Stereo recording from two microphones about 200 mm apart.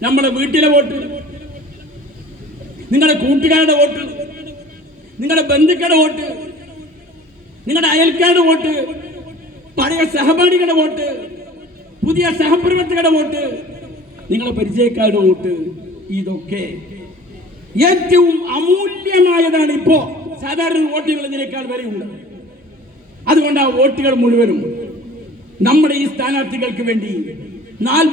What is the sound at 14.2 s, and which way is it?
A man's voice, 50° right (ahead or behind).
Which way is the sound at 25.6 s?
50° right (ahead or behind).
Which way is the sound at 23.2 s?
50° right (ahead or behind).